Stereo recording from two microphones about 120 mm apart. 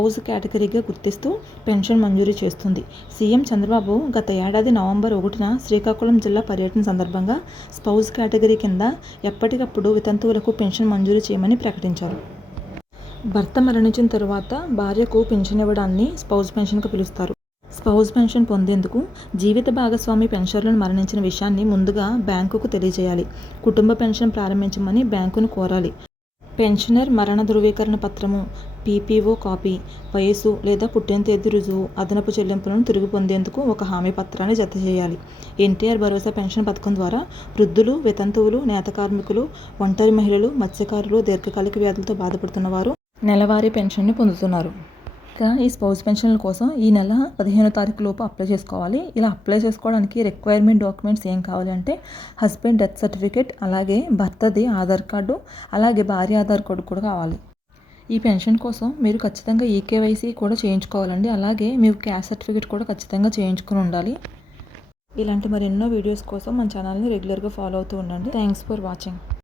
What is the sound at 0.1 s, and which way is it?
A woman's voice, 45° left (ahead or behind).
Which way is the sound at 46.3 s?
50° left (ahead or behind).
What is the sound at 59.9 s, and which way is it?
A woman's voice, 40° left (ahead or behind).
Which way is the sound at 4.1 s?
50° left (ahead or behind).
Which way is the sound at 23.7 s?
40° left (ahead or behind).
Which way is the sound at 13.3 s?
40° left (ahead or behind).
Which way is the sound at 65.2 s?
65° left (ahead or behind).